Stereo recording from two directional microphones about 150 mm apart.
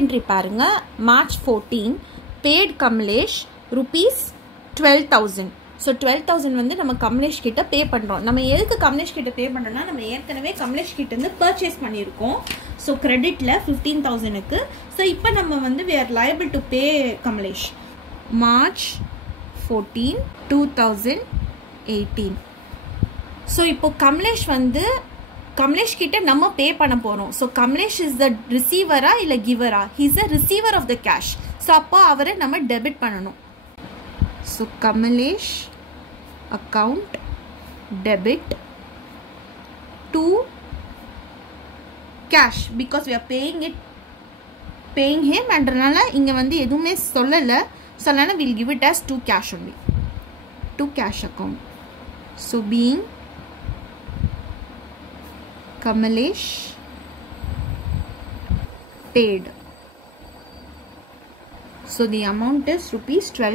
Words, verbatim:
Entry பாருங்க. March fourteen bad Kamlesh rupees twelve thousand. So twelve thousand வந்து நம்ம கமலேஷ் கிட்ட பே பண்ணுறோம். நம்ம எதுக்கு கமலேஷ் கிட்ட பே பண்ணுறோம்னா நம்ம ஏற்கனவே கமலேஷ் கிட்ட இருந்து பர்ச்சேஸ் பண்ணியிருக்கோம். ஸோ கிரெடிட்டில் ஃபிஃப்டீன் தௌசண்ட்க்கு. ஸோ இப்போ நம்ம வந்து we are liable to pay Kamlesh. March fourteen two thousand eighteen. So இப்போ கமலேஷ் வந்து கமலேஷ் கிட்ட நம்ம பே பண்ண போகிறோம். ஸோ கமலேஷ் இஸ் த ரிசீவரா இல்லை கிவரா? He is the receiver of the cash. So அப்போ அவரை நம்ம டெபிட் பண்ணணும். So Kamlesh account debit to cash because we are paying it paying him அன்றனால இங்கே வந்து எதுவுமே சொல்லலை. சொல்லனா we'll give it as to cash only, to cash account. So being Kamalesh paid. So the amount is rupees twelve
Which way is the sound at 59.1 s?
70° right (ahead or behind).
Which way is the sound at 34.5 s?
80° right.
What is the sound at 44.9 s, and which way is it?
A woman's voice, 75° right (ahead or behind).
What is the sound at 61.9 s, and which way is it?
A woman's voice, 70° right (ahead or behind).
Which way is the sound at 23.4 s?
60° right (ahead or behind).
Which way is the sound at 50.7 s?
70° right (ahead or behind).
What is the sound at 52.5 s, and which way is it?
A woman's voice, 75° right (ahead or behind).